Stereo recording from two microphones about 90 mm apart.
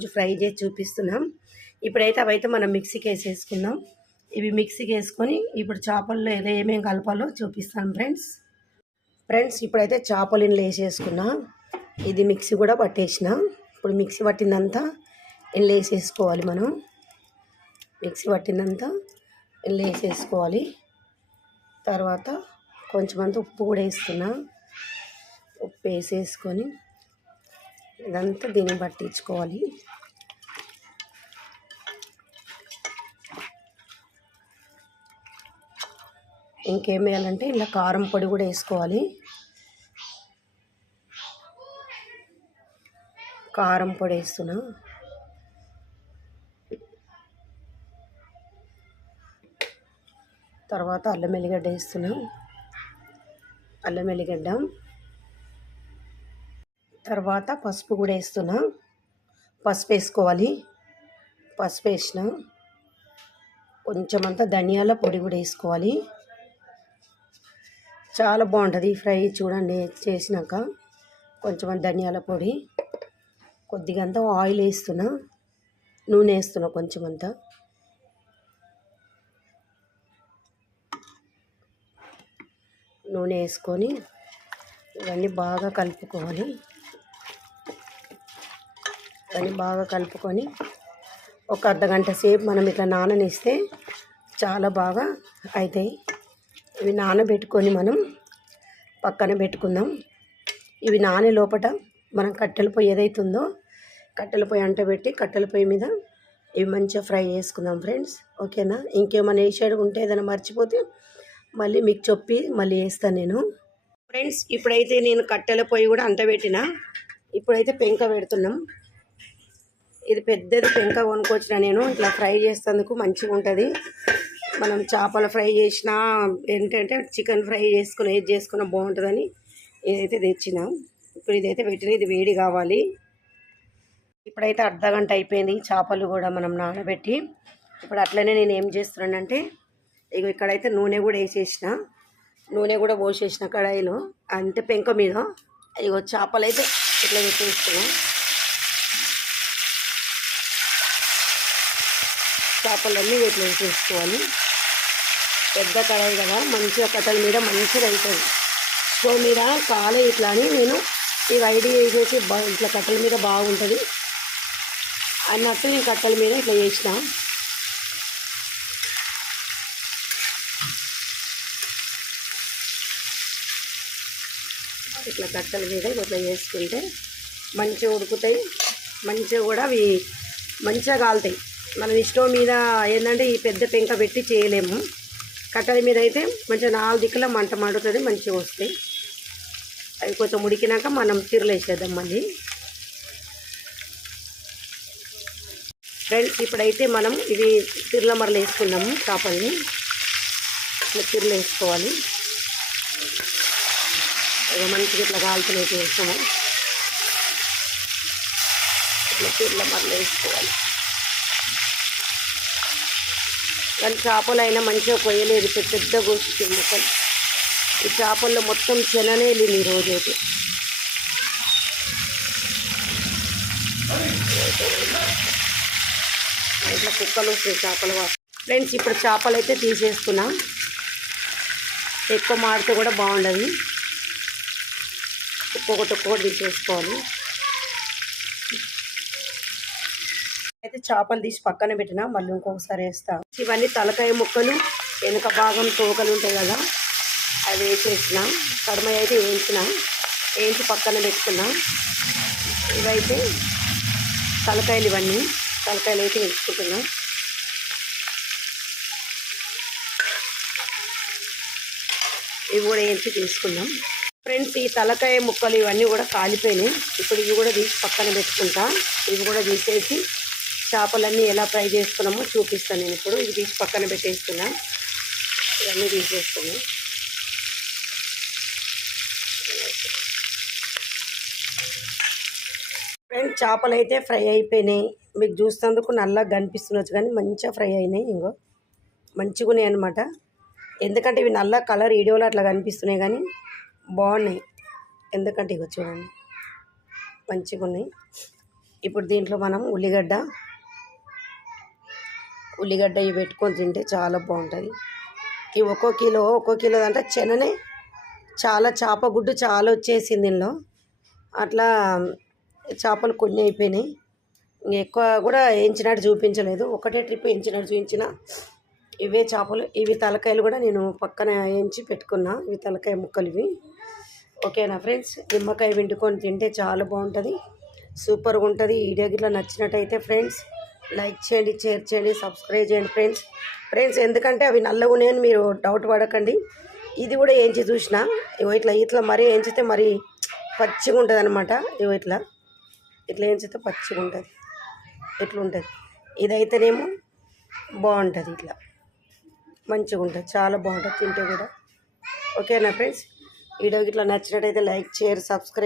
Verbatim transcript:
Fry చేసి చూపిస్తున్నాం. ఇప్పుడైతే అవైతే మనం మిక్సీకి వేసేసుకుందాం. ఇవి మిక్సీకి వేసుకొని ఇప్పుడు చేపల్లో ఏదో ఏమేమి కలపాలో చూపిస్తాను ఫ్రెండ్స్. ఫ్రెండ్స్ ఇప్పుడైతే చేపలు ఇందులో వేసేసుకున్నా. ఇది మిక్సీ కూడా పట్టేసిన. ఇప్పుడు మిక్సీ పట్టిందంతా ఇందులో వేసేసుకోవాలి. మనం మిక్సీ పట్టిందంతా ఇందులో వేసేసుకోవాలి. తర్వాత కొంచెం అంతా ఉప్పు కూడా వేస్తున్నా. ఉప్పు వేసేసుకొని ఇదంతా దీన్ని పట్టించుకోవాలి. ఇంకేం వేయాలంటే ఇలా కారం పొడి కూడా వేసుకోవాలి. కారం పొడి వేస్తున్నా. తర్వాత అల్లం ఎల్లిగడ్డ వేస్తున్నా. అల్లం ఎల్లిగడ్డ తర్వాత పసుపు కూడా వేస్తున్నా. పసుపు వేసుకోవాలి. పసుపు వేసిన కొంచెం అంతా ధనియాల పొడి కూడా వేసుకోవాలి. చాలా బాగుంటుంది ఫ్రై చూడండి. చేసినాక కొంచెం ధనియాల పొడి, కొద్దిగా అంతా ఆయిల్ వేస్తున్నా. నూనె వేస్తున్నా కొంచెం అంతా. నూనె వేసుకొని ఇవన్నీ బాగా కలుపుకోవాలి. ఇవన్నీ బాగా కలుపుకొని ఒక అర్ధగంట సేపు మనం ఇట్లా నాననిస్తే చాలా బాగా అవుతాయి. ఇవి నానబెట్టుకొని మనం పక్కన పెట్టుకుందాం. ఇవి నానే లోపల మనం కట్టెల పొయ్యి ఏదైతుందో కట్టెల పొయ్యి అంట పెట్టి కట్టెల పొయ్యి మీద ఇవి మంచిగా ఫ్రై చేసుకుందాం ఫ్రెండ్స్. ఓకేనా? ఇంకేమైనా వేసేది ఉంటే ఏదైనా మర్చిపోతే మళ్ళీ మీకు చెప్పి మళ్ళీ వేస్తాను నేను. ఫ్రెండ్స్ ఇప్పుడైతే నేను కట్టెల పొయ్యి కూడా అంటబెట్టిన. ఇప్పుడైతే పెంక పెడుతున్నాం. ఇది పెద్దది పెంక కొనుక్కొచ్చిన నేను. ఇట్లా ఫ్రై చేసేందుకు మంచిగా ఉంటుంది. మనం చేపల ఫ్రై చేసినా ఏంటంటే చికెన్ ఫ్రై చేసుకుని ఏది చేసుకున్నా బాగుంటుందని ఇదైతే తెచ్చినాం. ఇప్పుడు ఇదైతే పెట్టిన. ఇది వేడి కావాలి. ఇప్పుడైతే అర్ధ గంట అయిపోయింది చేపలు కూడా మనం నానబెట్టి. ఇప్పుడు అట్లనే నేను ఏం చేస్తున్నానంటే ఇక ఇక్కడైతే నూనె కూడా వేసేసిన. నూనె కూడా పోసేసిన కడాయిలో అంటే పెంక మీద. ఇగో చేపలు అయితే ఇట్లా పెట్టేస్తున్నాం. చేపలన్నీ ఇట్లా వేసేసుకోవాలి. పెద్ద కడాయి కదా మంచిగా కట్టెల మీద మంచిగా అవుతుంది. స్టవ్ మీద కాలే ఇట్లా అని నేను ఇవి ఐడియా వేసేసి బా ఇట్లా కట్టెల మీద బాగుంటుంది అన్నట్టు నేను కట్టెల మీద ఇట్లా చేసిన. ఇట్లా కట్టెల మీద ఇట్లా చేసుకుంటే మంచిగా ఉడుకుతాయి. మంచిగా కూడా అవి మంచిగా కాలుతాయి. మనం స్టవ్ మీద ఏంటంటే ఈ పెద్ద పెంక పెట్టి చేయలేము. కట్టెల మీద అయితే మంచిగా నాలుగు దిక్కుల మంట మండుతుంది. మంచిగా వస్తాయి. అవి కొంచెం ఉడికినాక మనం తిరలు వేసేద్దాం మళ్ళీ. ఫ్రెండ్స్ ఇప్పుడైతే మనం ఇవి తిర్ల మరలు వేసుకున్నాము. చేపల్ని ఇట్లా తిర్లు వేసుకోవాలి. మంచిగా ఇట్లా కాల్చునే వేస్తాము. ఇట్లా తిర్ల మరలు వేసుకోవాలి. కానీ చేపలు అయినా మంచిగా కొయ్యలేదు, పెద్ద పెద్ద గోసి ముక్కలు. ఈ చేపల్లో మొత్తం చెననే వెళ్ళింది ఈరోజైతే. ఇట్లా కుక్కలు వస్తాయి చేపల వాసన. ఫ్రెండ్స్ ఇప్పుడు చేపలు అయితే తీసేసుకున్నా. ఎక్కువ మాడితే కూడా బాగుండదు. ఒక్కొక్కటి ఒక్కొక్కటి తీసేసుకోవాలి. అయితే చేపలు తీసి పక్కన పెట్టినా మళ్ళీ ఇంకొకసారి వేస్తా. ఇవన్నీ తలకాయ ముక్కలు, వెనుక భాగం తోకలు ఉంటాయి కదా, అవి వేసేసిన. కడమ అయితే వేయించిన, వేయించి పక్కన పెట్టుకున్నా. ఇవైతే తలకాయలు, ఇవన్నీ తలకాయలు అయితే వేసుకుంటున్నా. ఇవి కూడా వేయించి తీసుకుందాం. ఫ్రెండ్స్ ఈ తలకాయ ముక్కలు ఇవన్నీ కూడా కాలిపోయినాయి. ఇప్పుడు ఇవి కూడా తీసి పక్కన పెట్టుకుంటా. ఇవి కూడా తీసేసి చేపలన్నీ ఎలా ఫ్రై చేసుకున్నామో చూపిస్తాను నేను. ఇప్పుడు ఇవి తీసి పక్కన పెట్టేస్తున్నా. ఇవన్నీ తీసేసుకున్నాం. ఫ్రెండ్స్ చేపలు అయితే ఫ్రై అయిపోయినాయి. మీకు చూసేందుకు నల్లగా కనిపిస్తుండొచ్చు కానీ మంచిగా ఫ్రై అయినాయి. ఇంకో మంచిగా ఉన్నాయి అనమాట. ఎందుకంటే ఇవి నల్ల కలర్ వీడియోలో అట్లా కనిపిస్తున్నాయి కానీ బాగున్నాయి. ఎందుకంటే ఇక చూడండి మంచిగా ఉన్నాయి. ఇప్పుడు దీంట్లో మనం ఉల్లిగడ్డ ఉల్లిగడ్డ ఇవి పెట్టుకొని తింటే చాలా బాగుంటుంది. ఈ ఒక్కో కిలో ఒక్కో కిలో అంటే చెననే చాలా చేప గుడ్డు చాలా వచ్చేసింది దీనిలో. అట్లా చేపలు కొన్ని అయిపోయినాయి. ఎక్కువ కూడా వేయించినట్టు చూపించలేదు, ఒకటే ట్రిప్ వేయించినట్టు చూపించిన. ఇవే చేపలు. ఇవి తలకాయలు కూడా నేను పక్కన వేయించి పెట్టుకున్నా. ఇవి తలకాయ ముక్కలు ఇవి. ఓకేనా ఫ్రెండ్స్, నిమ్మకాయ పిండుకొని తింటే చాలా బాగుంటుంది, సూపర్గా ఉంటుంది. ఈ వీడియో గిట్లా నచ్చినట్టయితే ఫ్రెండ్స్ లైక్ చేయండి, షేర్ చేయండి, సబ్స్క్రైబ్ చేయండి ఫ్రెండ్స్. ఫ్రెండ్స్ ఎందుకంటే అవి నల్లగా ఉన్నాయని మీరు డౌట్ పడకండి. ఇది కూడా వేయించి చూసిన. ఇవో ఇట్లా ఇట్లా మరీ వేయించితే మరీ పచ్చిగా ఉంటుంది అనమాట. ఇవో ఇట్లా ఇట్లా వేయించితే పచ్చిగా ఉంటుంది, ఇట్లా ఉంటుంది. ఇదైతేనేమో బాగుంటుంది, ఇట్లా మంచిగా ఉంటుంది, చాలా బాగుంటుంది తింటే కూడా. ఓకేనా ఫ్రెండ్స్, వీడియోకి ఇట్లా నచ్చినట్టయితే లైక్ షేర్ సబ్స్క్రైబ్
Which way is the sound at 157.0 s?
15° left (ahead or behind).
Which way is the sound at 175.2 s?
10° left (ahead or behind).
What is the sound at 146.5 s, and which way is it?
Frying, centre (ahead or behind).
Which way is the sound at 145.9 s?
50° left (ahead or behind).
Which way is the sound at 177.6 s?
30° left (ahead or behind).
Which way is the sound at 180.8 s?
25° left (ahead or behind).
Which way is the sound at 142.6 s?
60° left (ahead or behind).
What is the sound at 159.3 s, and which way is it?
Speech, 60° left (ahead or behind).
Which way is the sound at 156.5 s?
35° left (ahead or behind).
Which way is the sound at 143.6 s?
25° left (ahead or behind).